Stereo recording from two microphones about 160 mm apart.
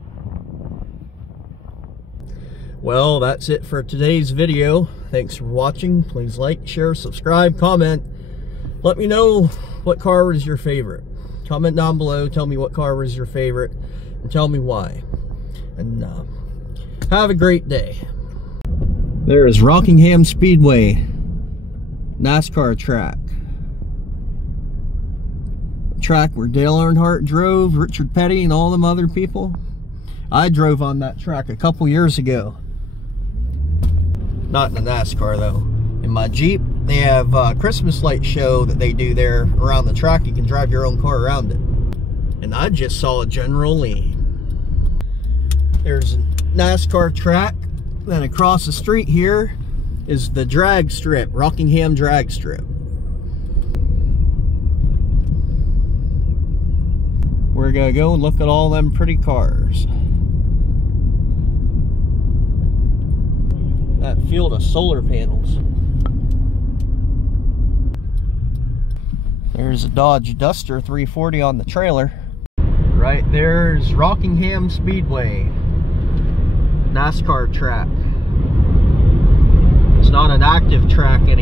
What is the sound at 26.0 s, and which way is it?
Speech, 35° left (ahead or behind).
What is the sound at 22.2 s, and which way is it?
Speech, 35° left (ahead or behind).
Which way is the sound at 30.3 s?
30° left (ahead or behind).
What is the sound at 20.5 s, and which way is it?
Speech, 35° left (ahead or behind).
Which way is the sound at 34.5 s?
30° left (ahead or behind).